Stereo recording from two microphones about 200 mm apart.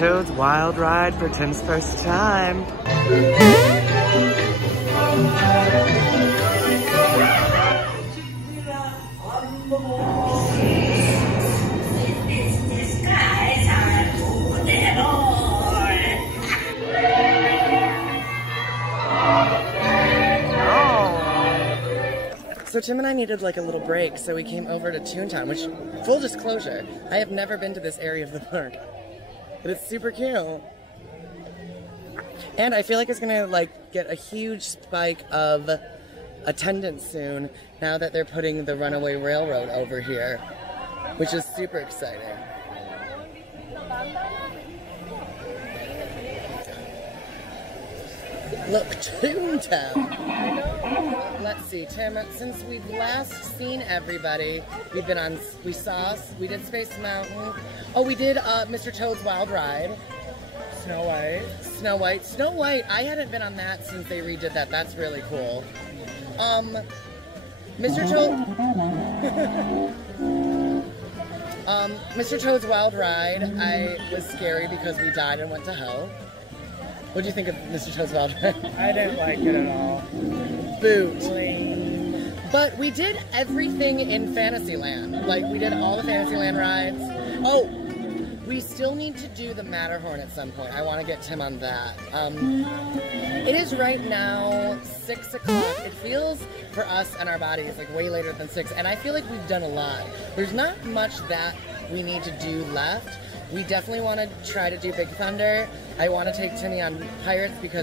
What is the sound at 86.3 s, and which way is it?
Speech, 25° right (ahead or behind).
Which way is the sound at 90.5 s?
25° right (ahead or behind).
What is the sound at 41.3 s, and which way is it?
Speech, 25° right (ahead or behind).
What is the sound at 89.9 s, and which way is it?
Speech, 65° right (ahead or behind).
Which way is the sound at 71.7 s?
25° right (ahead or behind).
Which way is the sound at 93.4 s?
25° right (ahead or behind).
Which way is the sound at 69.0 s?
70° right (ahead or behind).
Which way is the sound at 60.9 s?
65° right (ahead or behind).